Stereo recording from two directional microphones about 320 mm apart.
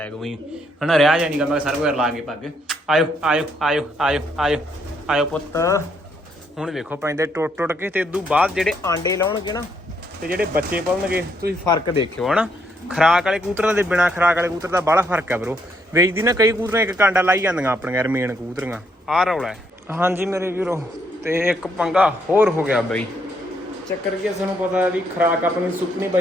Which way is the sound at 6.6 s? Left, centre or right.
Centre.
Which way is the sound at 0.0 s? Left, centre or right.
Centre.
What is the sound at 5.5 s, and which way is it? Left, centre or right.
Speech, centre.